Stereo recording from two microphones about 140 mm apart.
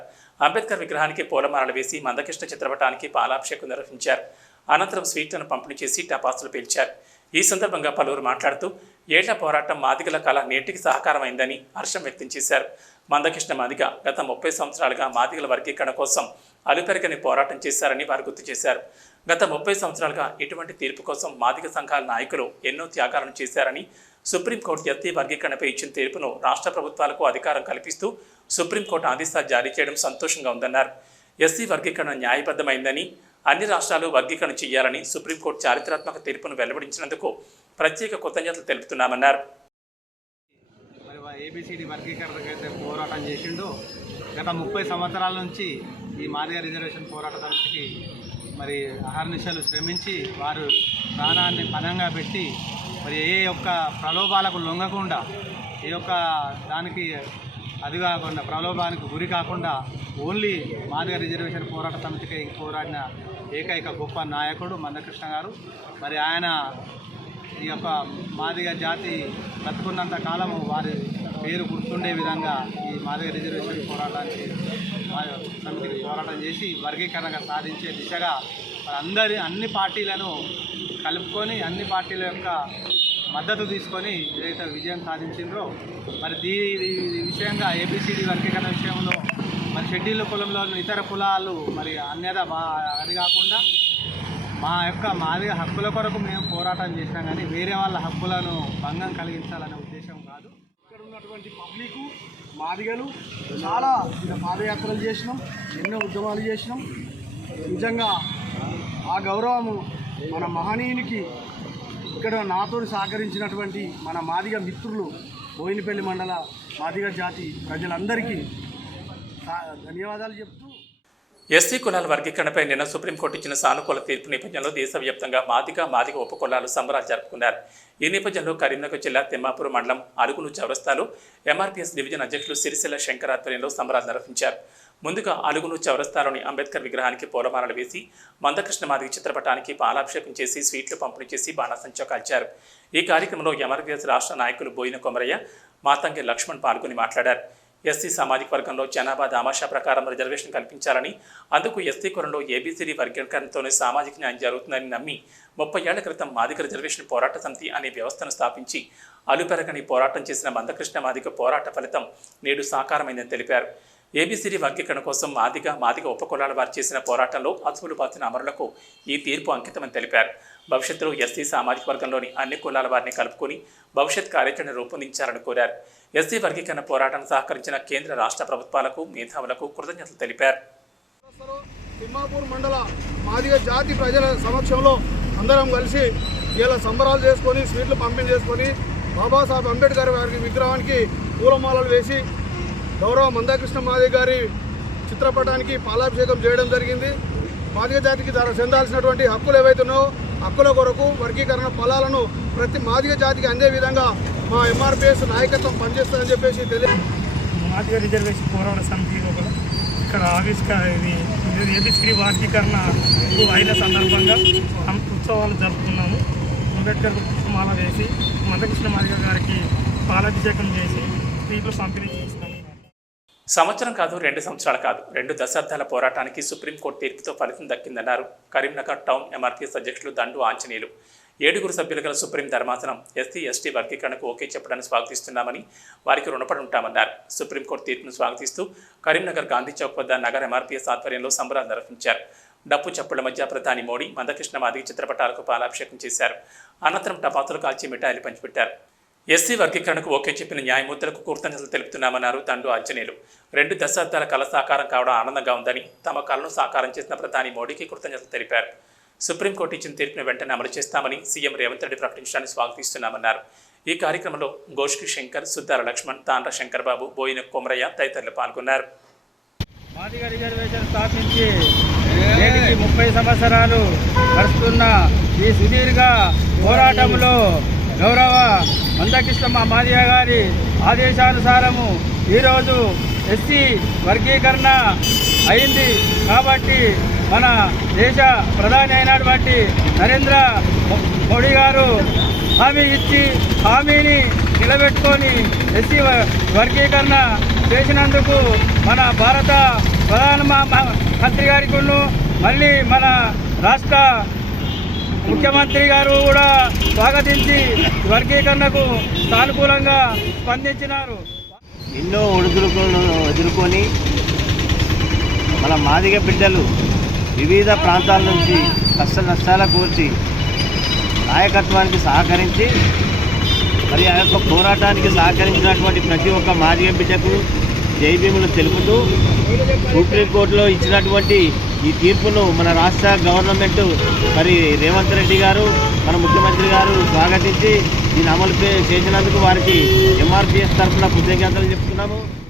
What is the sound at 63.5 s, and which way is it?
A man's voice, 10° left (ahead or behind).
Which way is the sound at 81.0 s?
10° left (ahead or behind).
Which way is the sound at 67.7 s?
15° left (ahead or behind).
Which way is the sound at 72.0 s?
15° left (ahead or behind).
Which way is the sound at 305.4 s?
20° right (ahead or behind).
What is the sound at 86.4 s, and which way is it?
Speech, 10° left (ahead or behind).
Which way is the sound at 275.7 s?
25° right (ahead or behind).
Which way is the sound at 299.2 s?
20° right (ahead or behind).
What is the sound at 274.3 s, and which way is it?
Vehicle, 20° right (ahead or behind).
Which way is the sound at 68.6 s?
15° left (ahead or behind).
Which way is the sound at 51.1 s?
10° left (ahead or behind).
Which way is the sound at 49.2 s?
10° left (ahead or behind).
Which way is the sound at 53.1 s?
10° left (ahead or behind).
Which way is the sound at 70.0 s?
15° left (ahead or behind).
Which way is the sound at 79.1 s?
10° left (ahead or behind).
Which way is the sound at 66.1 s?
10° left (ahead or behind).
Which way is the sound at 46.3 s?
15° left (ahead or behind).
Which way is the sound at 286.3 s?
20° right (ahead or behind).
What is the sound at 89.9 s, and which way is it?
Speech, 10° left (ahead or behind).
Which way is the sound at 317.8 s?
10° left (ahead or behind).